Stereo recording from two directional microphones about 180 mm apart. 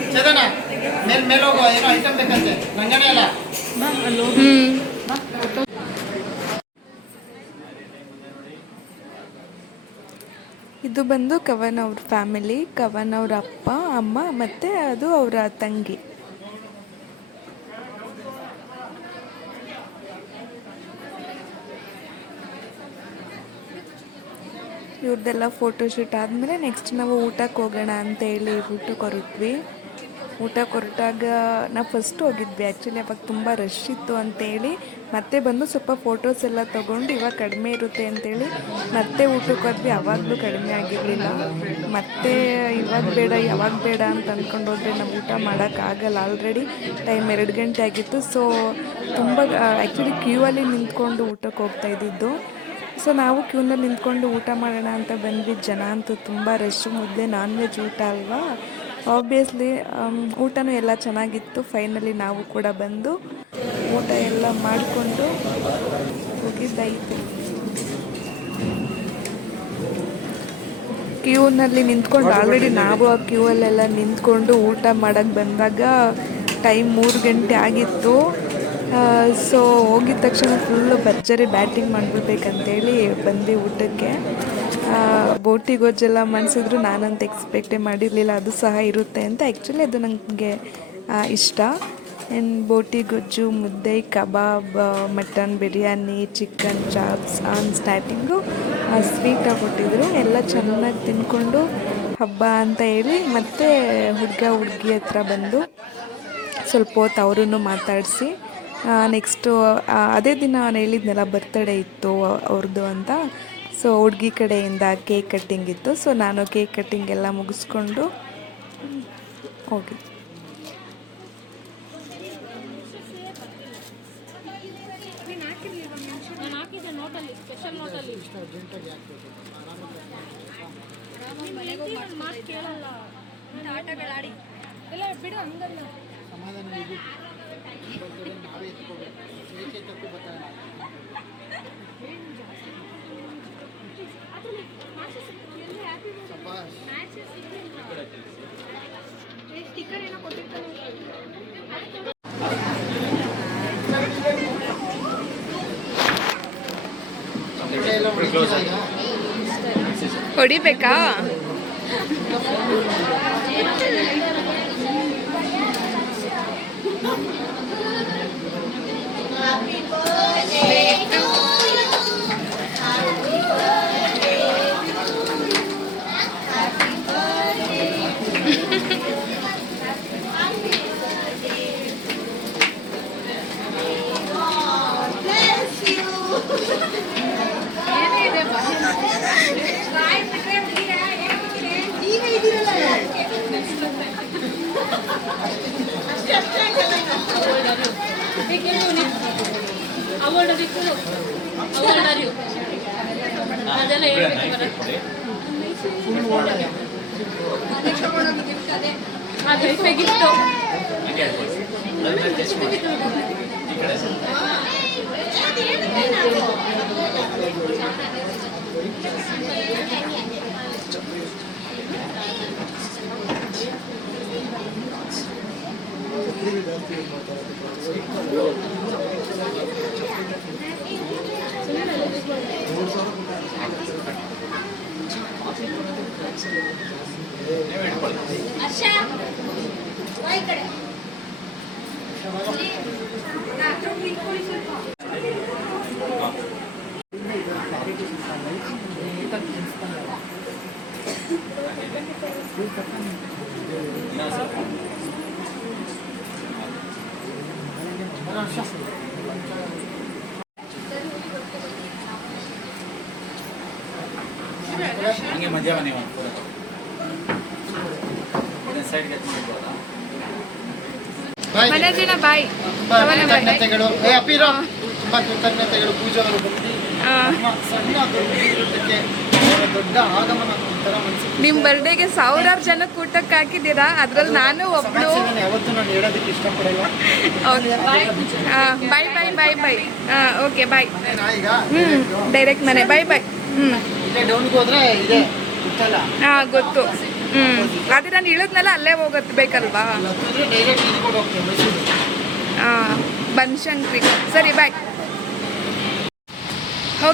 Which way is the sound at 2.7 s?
35° right (ahead or behind).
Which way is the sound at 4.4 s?
10° right (ahead or behind).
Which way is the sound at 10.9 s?
55° left (ahead or behind).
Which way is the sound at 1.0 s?
30° right (ahead or behind).